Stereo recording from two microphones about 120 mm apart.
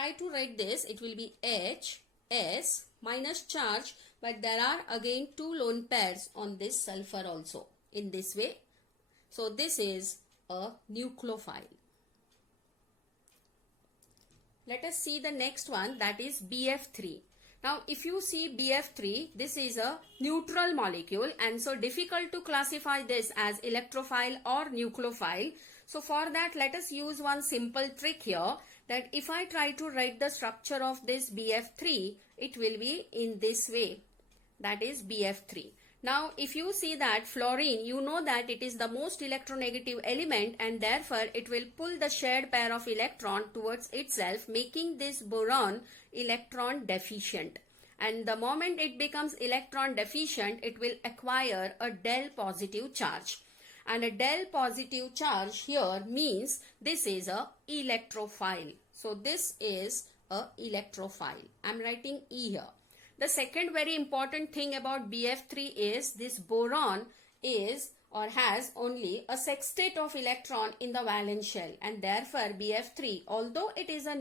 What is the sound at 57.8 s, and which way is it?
Speech, 15° left (ahead or behind).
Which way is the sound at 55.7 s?
30° left (ahead or behind).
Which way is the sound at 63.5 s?
5° left (ahead or behind).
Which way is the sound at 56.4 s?
5° left (ahead or behind).